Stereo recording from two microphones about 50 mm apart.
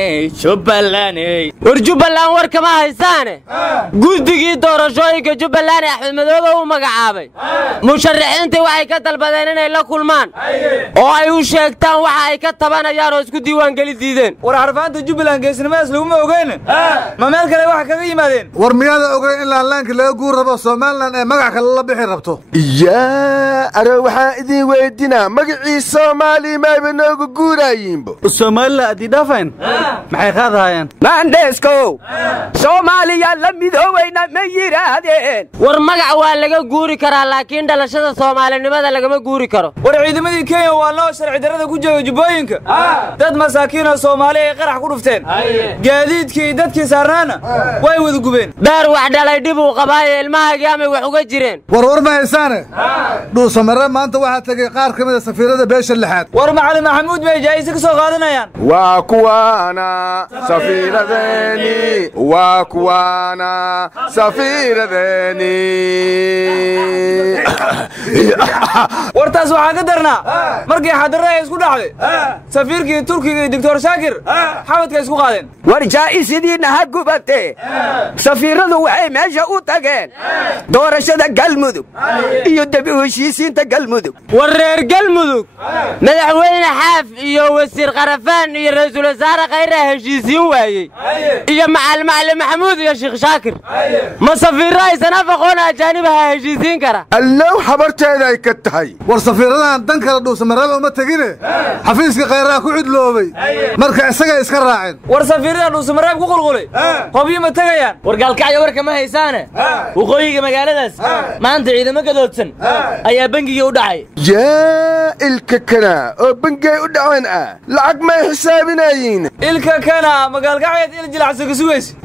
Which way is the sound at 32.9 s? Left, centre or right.
Left.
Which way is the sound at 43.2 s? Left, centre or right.
Centre.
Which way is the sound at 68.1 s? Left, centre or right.
Left.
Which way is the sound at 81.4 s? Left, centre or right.
Left.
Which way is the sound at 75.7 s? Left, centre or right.
Left.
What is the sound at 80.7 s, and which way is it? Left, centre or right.
Speech, left.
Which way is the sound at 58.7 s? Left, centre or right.
Left.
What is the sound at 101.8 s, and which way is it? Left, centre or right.
A man's voice, centre.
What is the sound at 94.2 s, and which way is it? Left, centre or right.
A man's voice, centre.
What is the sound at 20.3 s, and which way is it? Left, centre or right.
A man's voice, centre.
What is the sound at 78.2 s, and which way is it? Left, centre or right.
Speech, left.